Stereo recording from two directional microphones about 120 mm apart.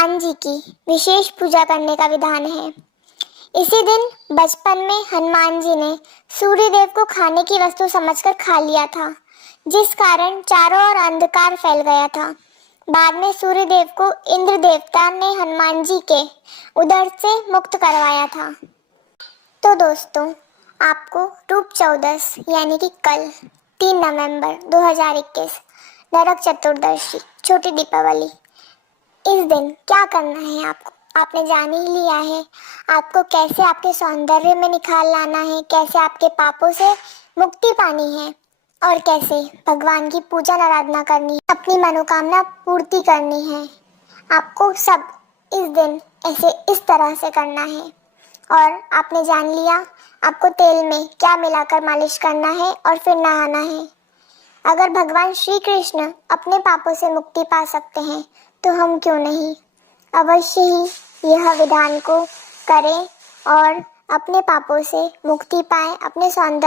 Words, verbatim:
हनुमान जी की विशेष पूजा करने का विधान है। इसी दिन बचपन में हनुमान जी ने सूर्यदेव को खाने की वस्तु समझकर खा लिया था, जिस कारण चारों ओर अंधकार फैल गया था। बाद में सूर्यदेव को इंद्र देवता ने हनुमान जी के उदर से मुक्त करवाया था। तो दोस्तों, आपको रूप चौदस यानी कि कल तीन नवंबर दो हज़ार इक्कीस नरक चतुर्दशी छोटी दीपावली, इस दिन क्या करना है आपको आपने जान ही लिया है। आपको कैसे आपके सौंदर्य में निखार लाना है, कैसे आपके पापों से मुक्ति पानी है और कैसे भगवान की पूजा आराधना करनी है, अपनी मनोकामना पूर्ति करनी है। आपको सब इस दिन ऐसे इस तरह से करना है। और आपने जान लिया आपको तेल में क्या मिलाकर मालिश करना है और फिर नहाना है। अगर भगवान श्री कृष्ण अपने पापों से मुक्ति पा सकते हैं तो हम क्यों नहीं। अवश्य ही यह विधान को करें और अपने पापों से मुक्ति पाएं, अपने सौंदर्य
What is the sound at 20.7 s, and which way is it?
Speech, 15° left (ahead or behind).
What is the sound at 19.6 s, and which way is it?
A child's voice, 40° left (ahead or behind).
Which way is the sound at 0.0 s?
45° left (ahead or behind).